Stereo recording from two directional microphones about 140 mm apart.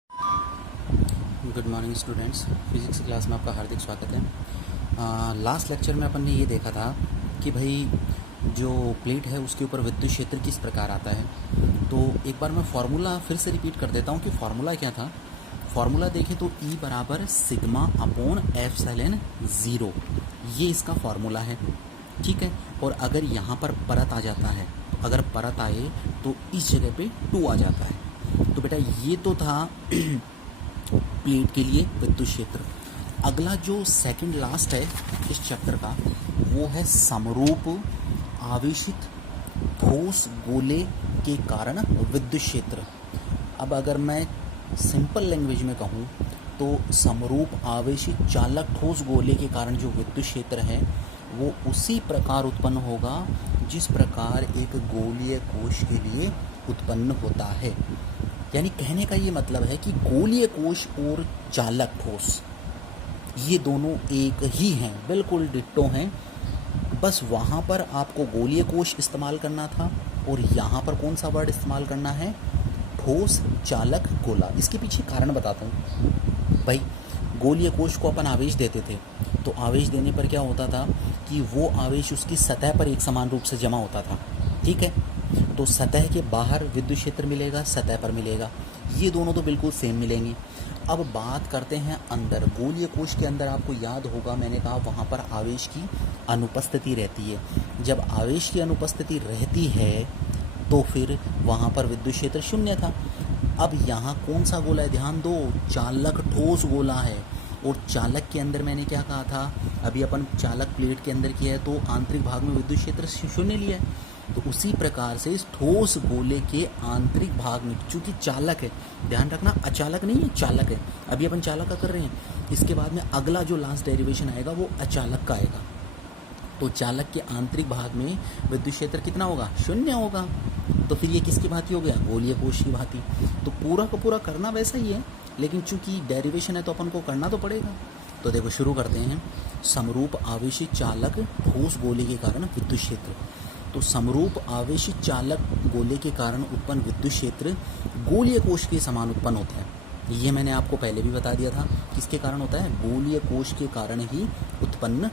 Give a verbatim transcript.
Good morning students, physics class में आपका हार्दिक स्वागत है। लास्ट लेक्चर में अपन ने ये देखा था कि भाई जो प्लेट है उसके ऊपर विद्युत क्षेत्र किस प्रकार आता है। तो एक बार मैं फार्मूला फिर से रिपीट कर देता हूँ कि फार्मूला क्या था। फार्मूला देखें तो E बराबर सिग्मा अपॉन एप्सिलॉन ज़ीरो, ये इसका फार्मूला है, ठीक है। और अगर यहाँ पर परत आ जाता है, अगर परत आए तो इस जगह पे टू आ जाता है। तो बेटा ये तो था प्लेट के लिए विद्युत क्षेत्र। अगला जो सेकंड लास्ट है इस चैप्टर का वो है समरूप आवेशित ठोस गोले के कारण विद्युत क्षेत्र। अब अगर मैं सिंपल लैंग्वेज में कहूँ तो समरूप आवेशित चालक ठोस गोले के कारण जो विद्युत क्षेत्र है वो उसी प्रकार उत्पन्न होगा जिस प्रकार एक गोलीय कोश के लिए उत्पन्न होता है। यानी कहने का ये मतलब है कि गोलीय कोश और चालक ठोस ये दोनों एक ही हैं, बिल्कुल डिट्टो हैं। बस वहाँ पर आपको गोलीय कोश इस्तेमाल करना था और यहाँ पर कौन सा वर्ड इस्तेमाल करना है, ठोस चालक गोला। इसके पीछे कारण बताता हूँ। भाई गोलीय कोश को अपन आवेश देते थे तो आवेश देने पर क्या होता था कि वो आवेश उसकी सतह पर एक समान रूप से जमा होता था, ठीक है। तो सतह के बाहर विद्युत क्षेत्र मिलेगा, सतह पर मिलेगा, ये दोनों तो बिल्कुल सेम मिलेंगी। अब बात करते हैं अंदर। गोलीय कोश के अंदर आपको याद होगा मैंने कहा वहाँ पर आवेश की अनुपस्थिति रहती है। जब आवेश की अनुपस्थिति रहती है तो फिर वहाँ पर विद्युत क्षेत्र शून्य था। अब यहाँ कौन सा गोला है, ध्यान दो, चालक ठोस गोला है। और चालक के अंदर मैंने क्या कहा था, अभी अपन चालक प्लेट के अंदर किया है तो आंतरिक भाग में विद्युत क्षेत्र शून्य लिया है। तो उसी प्रकार से इस ठोस गोले के आंतरिक भाग में, चूंकि चालक है, ध्यान रखना अचालक नहीं है, चालक है। अभी अपन चालक का कर रहे हैं, इसके बाद में अगला जो लास्ट डेरिवेशन आएगा वो अचालक का आएगा। तो चालक के आंतरिक भाग में विद्युत क्षेत्र कितना होगा, शून्य होगा। तो फिर ये किसकी भांति हो गया, गोलीय कोश की भांति। तो पूरा का पूरा करना वैसा ही है, लेकिन चूंकि डेरिवेशन है तो अपन को करना तो पड़ेगा। तो देखो शुरू करते हैं। समरूप आवेशित चालक ठोस गोले के कारण विद्युत क्षेत्र। तो समरूप आवेशित चालक गोले के कारण उत्पन्न विद्युत क्षेत्र गोलीय कोश के समान उत्पन्न होता है। ये मैंने आपको पहले भी बता दिया था, किसके कारण होता है, गोलीय कोश के कारण ही उत्पन्न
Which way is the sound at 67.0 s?
40° left (ahead or behind).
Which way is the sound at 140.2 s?
35° left (ahead or behind).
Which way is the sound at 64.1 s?
35° left (ahead or behind).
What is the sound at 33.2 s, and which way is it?
A man's voice, 35° left (ahead or behind).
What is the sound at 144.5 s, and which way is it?
Speech, 30° left (ahead or behind).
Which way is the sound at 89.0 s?
40° left (ahead or behind).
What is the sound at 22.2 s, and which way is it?
Speech, 35° left (ahead or behind).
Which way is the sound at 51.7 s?
30° left (ahead or behind).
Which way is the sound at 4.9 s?
35° left (ahead or behind).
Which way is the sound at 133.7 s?
35° left (ahead or behind).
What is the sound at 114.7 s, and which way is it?
Speech, 35° left (ahead or behind).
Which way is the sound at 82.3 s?
35° left (ahead or behind).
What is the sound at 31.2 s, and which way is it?
Speech, 35° left (ahead or behind).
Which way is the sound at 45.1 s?
35° left (ahead or behind).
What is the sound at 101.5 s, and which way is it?
Speech, 30° left (ahead or behind).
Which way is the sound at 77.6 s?
35° left (ahead or behind).